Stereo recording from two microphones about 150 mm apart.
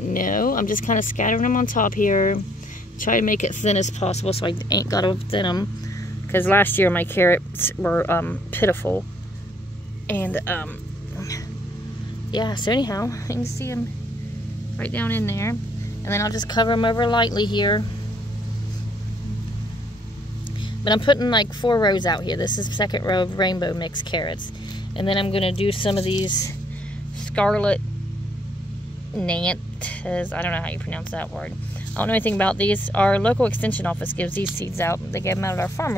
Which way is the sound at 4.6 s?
25° left (ahead or behind).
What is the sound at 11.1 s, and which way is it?
Music, 20° left (ahead or behind).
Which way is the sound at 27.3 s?
10° left (ahead or behind).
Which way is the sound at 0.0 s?
65° left (ahead or behind).